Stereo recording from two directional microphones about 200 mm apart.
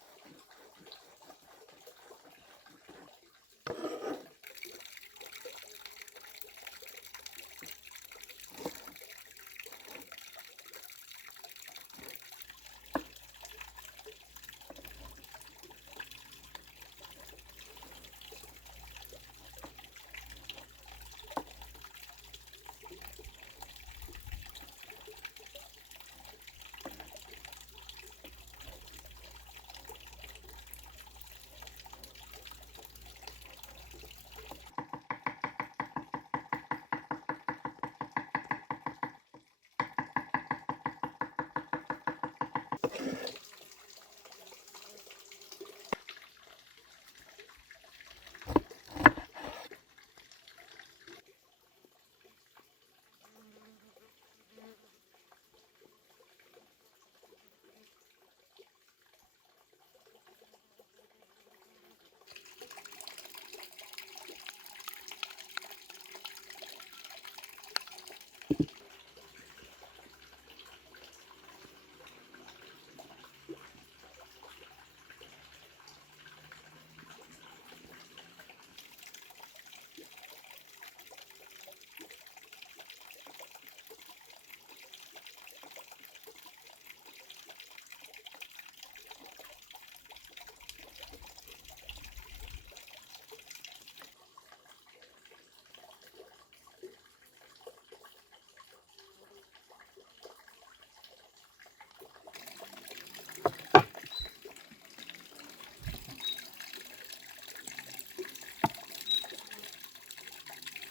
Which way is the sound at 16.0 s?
30° left (ahead or behind).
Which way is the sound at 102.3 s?
45° right (ahead or behind).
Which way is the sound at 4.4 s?
60° left (ahead or behind).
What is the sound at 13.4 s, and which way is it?
Water, 30° left (ahead or behind).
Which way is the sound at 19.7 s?
30° left (ahead or behind).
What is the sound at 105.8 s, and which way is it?
Water, 50° right (ahead or behind).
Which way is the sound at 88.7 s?
35° left (ahead or behind).